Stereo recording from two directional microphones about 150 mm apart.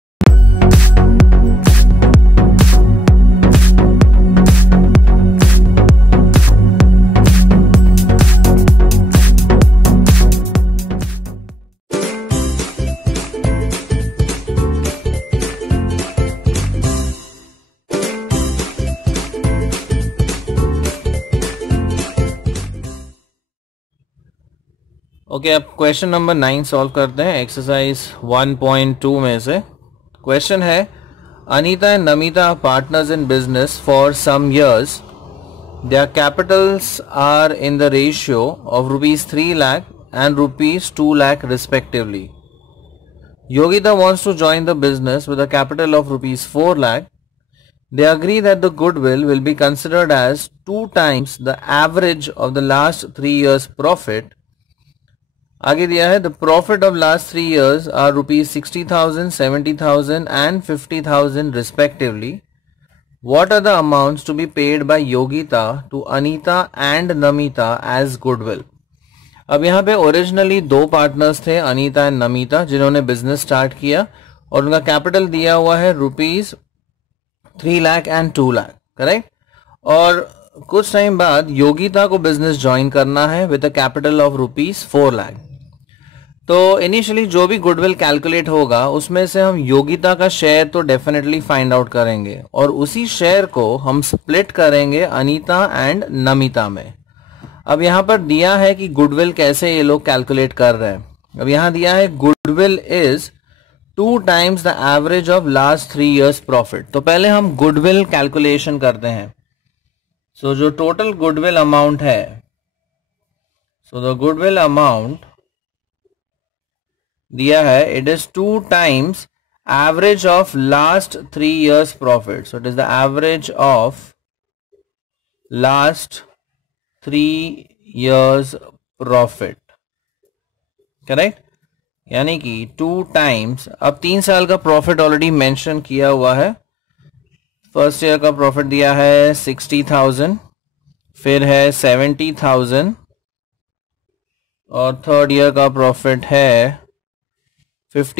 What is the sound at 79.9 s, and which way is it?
A man's voice, 45° left (ahead or behind).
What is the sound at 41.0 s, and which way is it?
Speech, 15° left (ahead or behind).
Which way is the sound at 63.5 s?
15° left (ahead or behind).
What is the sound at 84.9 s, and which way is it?
Speech, 35° left (ahead or behind).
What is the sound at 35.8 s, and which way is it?
Speech, 30° left (ahead or behind).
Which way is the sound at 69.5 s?
30° left (ahead or behind).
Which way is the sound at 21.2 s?
Centre (ahead or behind).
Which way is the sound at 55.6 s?
25° left (ahead or behind).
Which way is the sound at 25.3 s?
35° left (ahead or behind).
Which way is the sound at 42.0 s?
25° left (ahead or behind).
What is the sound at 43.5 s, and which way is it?
Speech, 25° left (ahead or behind).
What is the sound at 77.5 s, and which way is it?
A man's voice, 35° left (ahead or behind).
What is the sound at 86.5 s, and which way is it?
Speech, 35° left (ahead or behind).